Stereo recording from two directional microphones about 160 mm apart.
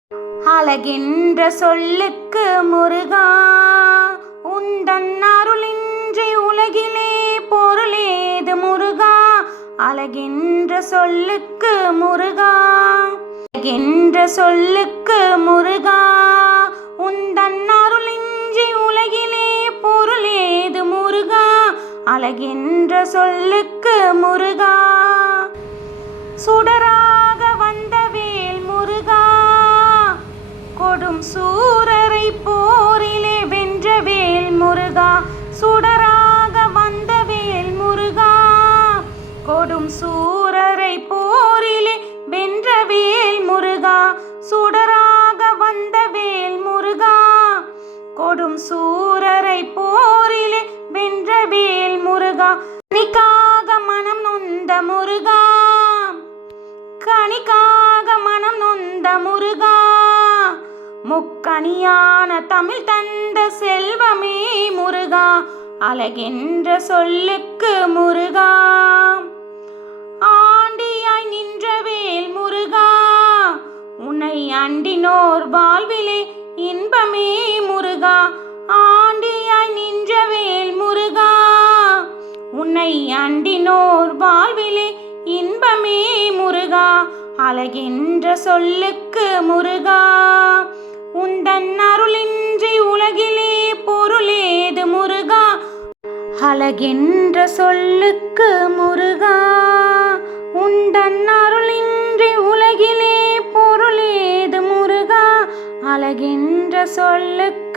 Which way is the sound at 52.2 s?
10° left (ahead or behind).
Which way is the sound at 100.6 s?
Centre (ahead or behind).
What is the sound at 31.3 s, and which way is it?
Female singing, 10° left (ahead or behind).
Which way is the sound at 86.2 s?
5° right (ahead or behind).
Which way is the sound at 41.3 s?
5° right (ahead or behind).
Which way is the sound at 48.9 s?
10° left (ahead or behind).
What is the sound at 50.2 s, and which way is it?
Music, 10° left (ahead or behind).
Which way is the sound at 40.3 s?
10° left (ahead or behind).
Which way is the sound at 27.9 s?
10° left (ahead or behind).